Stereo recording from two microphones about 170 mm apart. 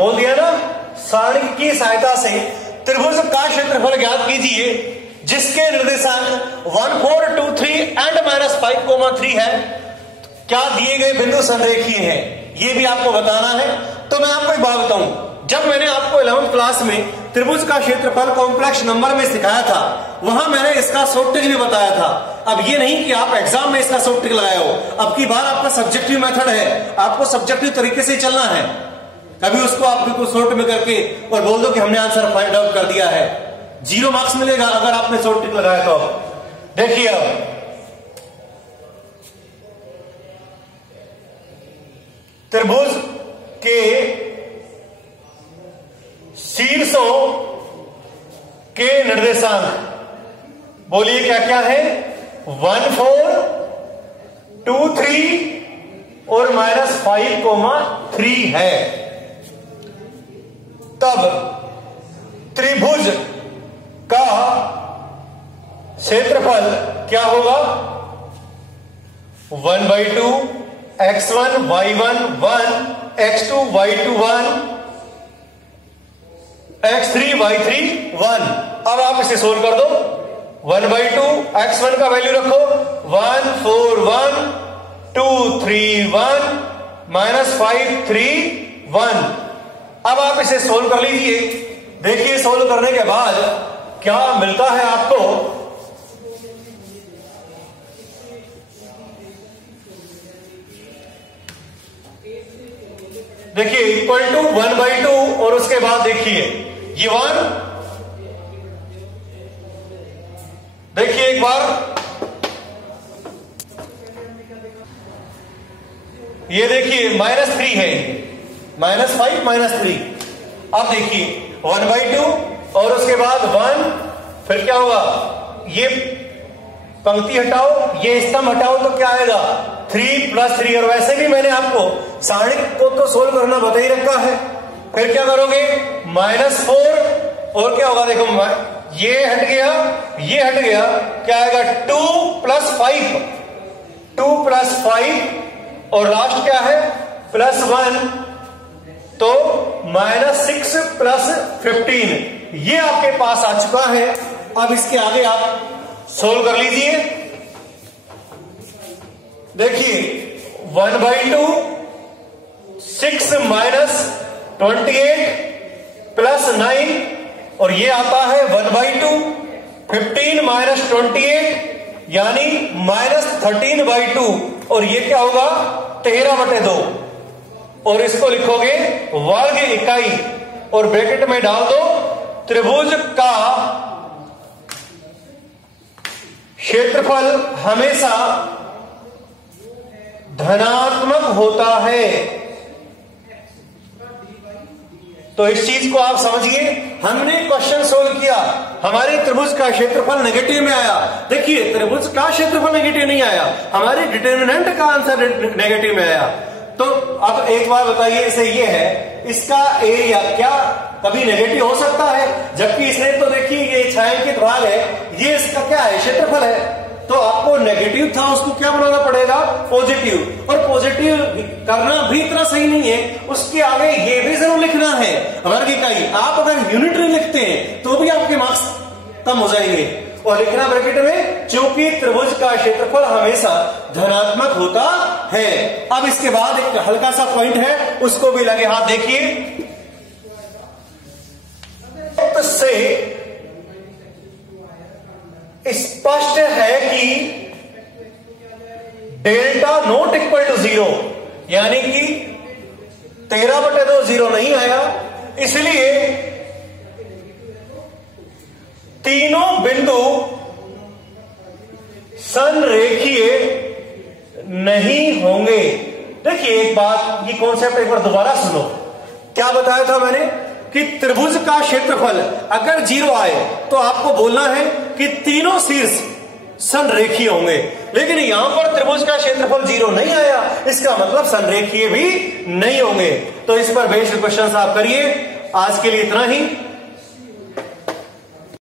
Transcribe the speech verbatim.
बोल दिया ना, सारणी की सहायता से त्रिभुज का क्षेत्रफल ज्ञात कीजिए जिसके निर्देशांक one four to three and minus five comma three है। क्या दिए गए बिंदु संरेखीय हैं, ये भी आपको बताना है। तो मैं आपको एक बात बताऊं, जब मैंने आपको इलेवेंथ क्लास में त्रिभुज का क्षेत्रफल कॉम्प्लेक्स नंबर में सिखाया था, वहां मैंने इसका शॉर्ट ट्रिक भी बताया था। अब ये नहीं कि आप एग्जाम में इसका शॉर्ट ट्रिक लगाए हो, अब की बार आपका सब्जेक्टिव मेथड है, आपको सब्जेक्टिव तरीके से चलना है। कभी उसको आप बिल्कुल शॉर्ट में करके और बोल दो कि हमने आंसर फाइंड आउट कर दिया है, जीरो मार्क्स मिलेगा अगर आपने शॉर्ट ट्रिक लगाया तो। देखिए अब त्रिभुज के शीर्षों के निर्देशांक बोलिए क्या क्या है, वन फोर टू थ्री और माइनस फाइव कोमा थ्री है। तब त्रिभुज का क्षेत्रफल क्या होगा, one by two x one Y one one x to Y to one x three Y three one. अब आप इसे सोल्व कर दो, one by two x one का वैल्यू रखो one four one two three one minus five three one. अब आप इसे सोल्व कर लीजिए। देखिए सोल्व करने के बाद क्या मिलता है आपको, देखिए equal to one by two और उसके बाद देखिए ये वन, देखिए एक बार ये देखिए माइनस थ्री है, माइनस फाइव माइनस थ्री। अब देखिए वन बाई टू और उसके बाद वन, फिर क्या होगा, ये पंक्ति हटाओ ये स्तंभ हटाओ तो क्या आएगा थ्री प्लस थ्री। और वैसे भी मैंने आपको सारणी को तो सोल्व करना बता ही रखा है। फिर क्या करोगे, माइनस फोर और क्या होगा, देखो ये हट गया ये हट गया, क्या आएगा two plus five, two plus five और लास्ट क्या है प्लस वन, तो माइनस सिक्स प्लस फिफ्टीन। ये आपके पास आ चुका है। अब इसके आगे आप सोल्व कर लीजिए। देखिए one by two six minus twenty eight plus nine और ये आता है one by two fifteen minus twenty eight यानी माइनस थर्टीन बाई टू और ये क्या होगा तेरह बटे दो और इसको लिखोगे वर्ग इकाई और ब्रैकेट में डाल दो त्रिभुज का क्षेत्रफल हमेशा धनात्मक होता है। तो इस चीज को आप समझिए। हमने क्वेश्चन सोल्व किया, हमारे त्रिभुज का क्षेत्रफल नेगेटिव में आया। देखिए त्रिभुज का क्षेत्रफल नेगेटिव नहीं आया, हमारे डिटरमिनेंट का आंसर नेगेटिव में आया। तो अब एक बार बताइए, इसे ये है इसका एरिया क्या कभी नेगेटिव हो सकता है? जबकि इसने तो देखिए ये छायांकित भाग है, ये इसका क्या है क्षेत्रफल है। तो आपको नेगेटिव था उसको क्या बनाना पड़ेगा पॉजिटिव, और पॉजिटिव करना भी इतना सही नहीं है, उसके आगे ये भी जरूर लिखना है वर्ग इकाई। आप अगर यूनिट नहीं लिखते हैं तो भी आपके मार्क्स कम हो जाएंगे। और लिखना ब्रैकेट में क्योंकि त्रिभुज का क्षेत्रफल हमेशा धनात्मक होता है। अब इसके बाद एक हल्का सा पॉइंट है, उसको भी लगे हाथ देखिए। से स्पष्ट है कि delta not equal to zero, यानी कि तेरह बटे दो जीरो नहीं आया, इसलिए तीनों बिंदु संरेखीय नहीं होंगे। देखिए एक बात, ये कॉन्सेप्ट एक बार दोबारा सुनो। क्या बताया था मैंने कि त्रिभुज का क्षेत्रफल अगर जीरो आए तो आपको बोलना है कि तीनों शीर्ष संरेखीय होंगे, लेकिन यहां पर त्रिभुज का क्षेत्रफल जीरो नहीं आया, इसका मतलब संरेखीय भी नहीं होंगे। तो इस पर बेस्ड क्वेश्चन आप करिए। आज के लिए इतना ही।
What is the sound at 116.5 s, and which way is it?
A man's voice, centre (ahead or behind).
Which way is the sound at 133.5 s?
20° right (ahead or behind).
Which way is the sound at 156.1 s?
15° right (ahead or behind).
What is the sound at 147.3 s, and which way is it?
A man's voice, 5° left (ahead or behind).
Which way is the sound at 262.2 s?
Centre (ahead or behind).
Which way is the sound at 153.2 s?
10° right (ahead or behind).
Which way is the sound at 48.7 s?
10° right (ahead or behind).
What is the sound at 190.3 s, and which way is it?
A man's voice, 5° left (ahead or behind).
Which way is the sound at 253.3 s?
15° right (ahead or behind).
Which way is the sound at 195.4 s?
Centre (ahead or behind).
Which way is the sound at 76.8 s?
Centre (ahead or behind).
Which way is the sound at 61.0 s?
20° right (ahead or behind).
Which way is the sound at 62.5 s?
20° right (ahead or behind).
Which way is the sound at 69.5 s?
5° right (ahead or behind).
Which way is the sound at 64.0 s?
15° right (ahead or behind).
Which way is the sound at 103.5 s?
5° right (ahead or behind).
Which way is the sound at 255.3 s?
10° right (ahead or behind).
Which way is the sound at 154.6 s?
35° right (ahead or behind).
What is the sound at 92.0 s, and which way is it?
A man's voice, 20° right (ahead or behind).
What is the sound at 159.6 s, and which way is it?
A man's voice, 25° right (ahead or behind).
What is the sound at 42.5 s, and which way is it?
A man's voice, 15° right (ahead or behind).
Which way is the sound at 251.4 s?
10° right (ahead or behind).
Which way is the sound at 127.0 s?
Centre (ahead or behind).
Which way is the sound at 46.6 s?
10° right (ahead or behind).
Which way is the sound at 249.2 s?
Centre (ahead or behind).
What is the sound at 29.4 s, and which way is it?
A man's voice, centre (ahead or behind).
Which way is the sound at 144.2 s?
Centre (ahead or behind).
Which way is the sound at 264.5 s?
5° left (ahead or behind).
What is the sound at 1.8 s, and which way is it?
A man's voice, 15° right (ahead or behind).